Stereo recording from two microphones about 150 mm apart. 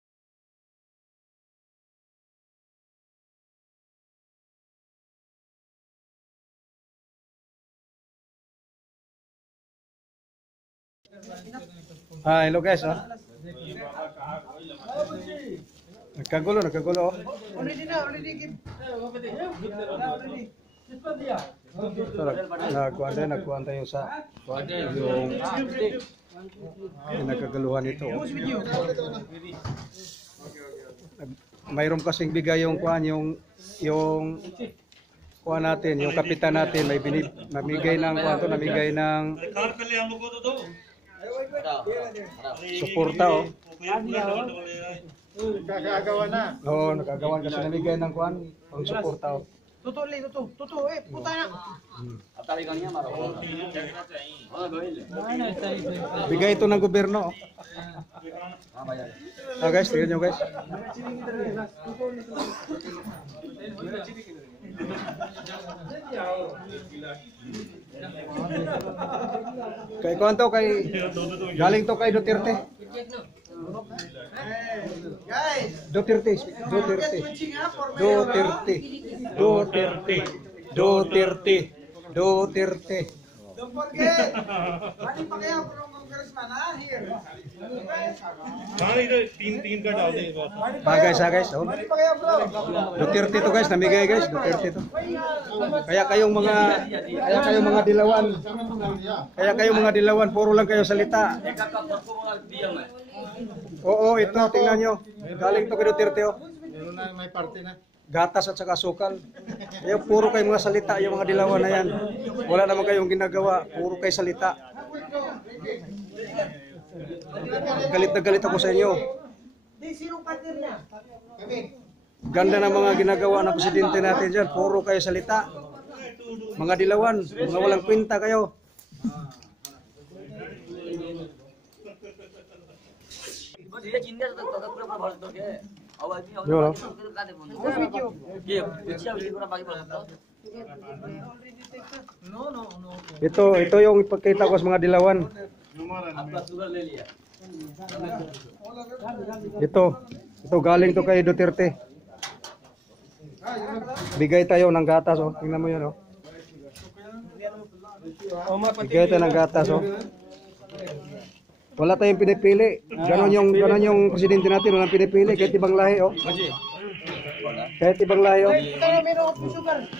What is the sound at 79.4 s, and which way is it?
A man's voice, 15° right (ahead or behind).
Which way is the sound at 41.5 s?
35° right (ahead or behind).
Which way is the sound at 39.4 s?
55° right (ahead or behind).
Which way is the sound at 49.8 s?
10° right (ahead or behind).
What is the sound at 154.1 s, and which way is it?
Speech, centre (ahead or behind).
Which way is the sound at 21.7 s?
35° right (ahead or behind).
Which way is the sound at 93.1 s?
15° left (ahead or behind).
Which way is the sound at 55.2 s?
30° right (ahead or behind).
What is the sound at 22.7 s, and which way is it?
Speech, 5° left (ahead or behind).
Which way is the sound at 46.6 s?
5° left (ahead or behind).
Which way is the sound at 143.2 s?
Centre (ahead or behind).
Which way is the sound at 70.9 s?
55° right (ahead or behind).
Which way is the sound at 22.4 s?
35° right (ahead or behind).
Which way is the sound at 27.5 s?
5° left (ahead or behind).